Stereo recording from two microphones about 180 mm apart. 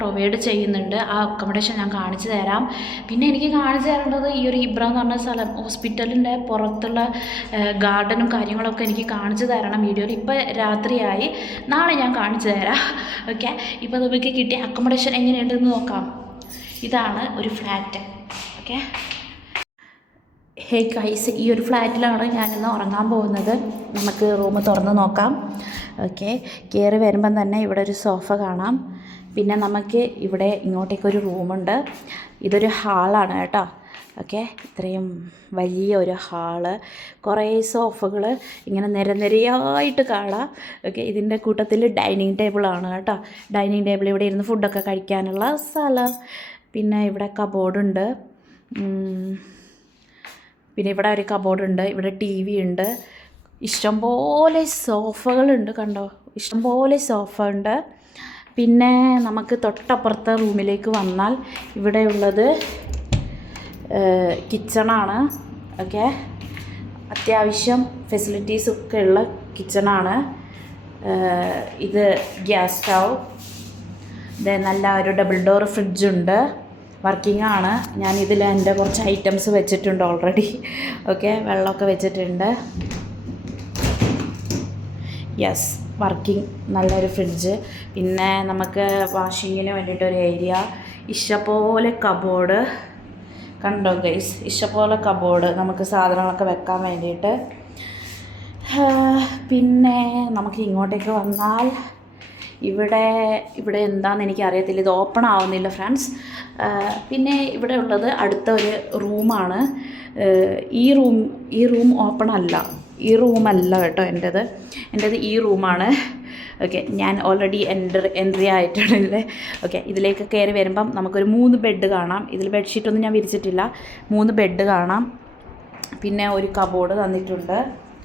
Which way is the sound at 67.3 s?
5° right (ahead or behind).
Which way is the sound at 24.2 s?
25° right (ahead or behind).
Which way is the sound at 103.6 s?
5° left (ahead or behind).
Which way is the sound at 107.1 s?
Centre (ahead or behind).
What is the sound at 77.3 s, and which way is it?
Speech, 15° right (ahead or behind).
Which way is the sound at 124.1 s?
Centre (ahead or behind).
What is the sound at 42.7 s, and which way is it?
A woman's voice, 5° right (ahead or behind).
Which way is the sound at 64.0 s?
10° right (ahead or behind).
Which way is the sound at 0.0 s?
25° right (ahead or behind).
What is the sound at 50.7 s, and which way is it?
A woman's voice, 10° right (ahead or behind).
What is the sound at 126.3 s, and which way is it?
A woman's voice, 15° right (ahead or behind).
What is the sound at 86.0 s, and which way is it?
Speech, centre (ahead or behind).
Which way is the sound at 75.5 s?
Centre (ahead or behind).